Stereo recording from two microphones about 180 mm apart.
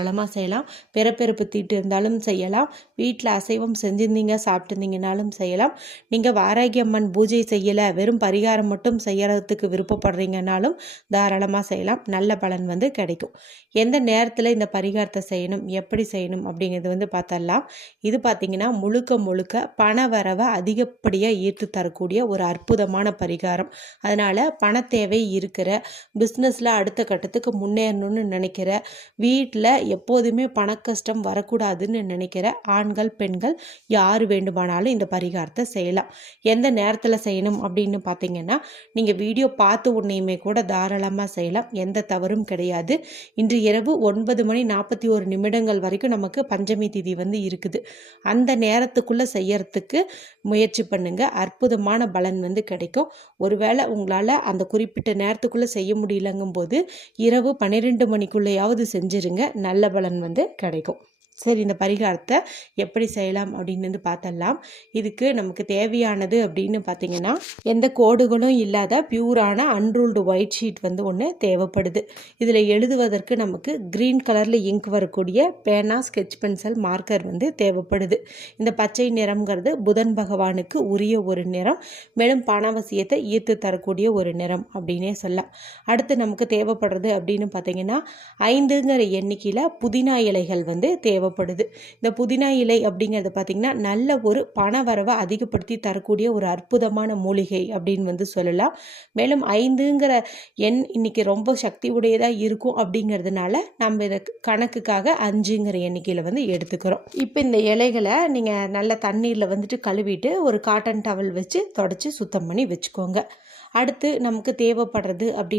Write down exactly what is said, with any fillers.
தாராளமாக செய்யலாம். பிறப்பிறப்பு தீட்டு இருந்தாலும் செய்யலாம். வீட்டில் அசைவம் செஞ்சுருந்தீங்க சாப்பிட்டுருந்தீங்கனாலும் செய்யலாம். நீங்கள் வாராகி அம்மன் பூஜை செய்யலை, வெறும் பரிகாரம் மட்டும் செய்யறதுக்கு விருப்பப்படுறீங்கனாலும் தாராளமாக செய்யலாம். நல்ல பலன் வந்து கிடைக்கும். எந்த நேரத்தில் இந்த பரிகாரத்தை செய்யணும், எப்படி செய்யணும் அப்படிங்கிறது வந்து பார்த்தரலாம். இது பார்த்திங்கன்னா முழுக்க முழுக்க பண வரவை அதிகப்படியாக ஈர்த்து தரக்கூடிய ஒரு அற்புதமான பரிகாரம். அதனால் பண தேவை இருக்கிற, பிஸ்னஸில் அடுத்த கட்டத்துக்கு முன்னேறணும்னு நினைக்கிற, வீட்டில் எப்போதுமே பண கஷ்டம் வரக்கூடாதுன்னு நினைக்கிற ஆண்கள் பெண்கள் யார் வேண்டுமானாலும் இந்த பரிகாரத்தை செய்யலாம். எந்த நேரத்தில் செய்யணும் அப்படின்னு பார்த்தீங்கன்னா, நீங்கள் வீடியோ பார்த்து உடனேயுமே கூட தாராளமாக செய்யலாம். எந்த தவறும் கிடையாது. இன்று இரவு ஒன்பது மணி நாற்பத்தி ஒரு நிமிடங்கள் வரைக்கும் நமக்கு பஞ்சமி திதி வந்து இருக்குது. அந்த நேரத்துக்குள்ளே செய்யறதுக்கு முயற்சி பண்ணுங்க. அற்புதமான பலன் வந்து கிடைக்கும். ஒருவேளை உங்களால் அந்த குறிப்பிட்ட நேரத்துக்குள்ளே செய்ய முடியலங்கும் போது இரவு பன்னிரெண்டு மணிக்குள்ளேயாவது செஞ்சுருங்க. நல்ல பலன் வந்து கிடைக்கும். சரி, இந்த பரிகாரத்தை எப்படி செய்யலாம் அப்படின்னு வந்து பார்த்தலாம். இதுக்கு நமக்கு தேவையானது அப்படின்னு பார்த்தீங்கன்னா, எந்த கோடுகளும் இல்லாத பியூரான அன்ரூல்டு ஒயிட் ஷீட் வந்து ஒன்று தேவைப்படுது. இதில் எழுதுவதற்கு நமக்கு க்ரீன் கலரில் இங்க் வரக்கூடிய பேனா, ஸ்கெட்ச் பென்சில், மார்க்கர் வந்து தேவைப்படுது. இந்த பச்சை நிறம்ங்கிறது புதன் பகவானுக்கு உரிய ஒரு நிறம், மேலும் பணவசியத்தை ஈர்த்து தரக்கூடிய ஒரு நிறம் அப்படின்னே சொல்லலாம். அடுத்து நமக்கு தேவைப்படுறது அப்படின்னு பார்த்தீங்கன்னா, ஐந்துங்கிற எண்ணிக்கையில் புதினா இலைகள் வந்து தேவை படுது. இந்த புதினா இலை அப்படிங்கிறது பார்த்தீங்கன்னா நல்ல ஒரு பண வரவை அதிகப்படுத்தி தரக்கூடிய ஒரு அற்புதமான மூலிகை அப்படின்னு வந்து சொல்லலாம். மேலும் ஐந்துங்கிற எண் இன்னைக்கு ரொம்ப சக்தி உடையதாக இருக்கும் அப்படிங்கிறதுனால நம்ம இதை கணக்குக்காக அஞ்சுங்கிற எண்ணிக்கையில் வந்து எடுத்துக்கிறோம். இப்போ இந்த இலைகளை நீங்கள் நல்ல தண்ணீரில் வந்துட்டு கழுவிட்டு ஒரு காட்டன் டவல் வச்சு தொடச்சி சுத்தம் பண்ணி வச்சுக்கோங்க. அடுத்து நமக்கு தேவைப்படுறது அப்படின்னு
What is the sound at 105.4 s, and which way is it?
A woman's voice, 65° right (ahead or behind).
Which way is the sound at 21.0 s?
65° right (ahead or behind).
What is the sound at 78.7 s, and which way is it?
A woman's voice, 35° right (ahead or behind).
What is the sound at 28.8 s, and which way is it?
Speech, 65° right (ahead or behind).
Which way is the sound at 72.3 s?
60° right (ahead or behind).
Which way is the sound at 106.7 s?
35° right (ahead or behind).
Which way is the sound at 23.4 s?
35° right (ahead or behind).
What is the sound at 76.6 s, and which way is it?
A woman's voice, 45° right (ahead or behind).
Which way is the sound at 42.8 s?
65° right (ahead or behind).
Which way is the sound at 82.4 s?
35° right (ahead or behind).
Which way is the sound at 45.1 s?
35° right (ahead or behind).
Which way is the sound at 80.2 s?
35° right (ahead or behind).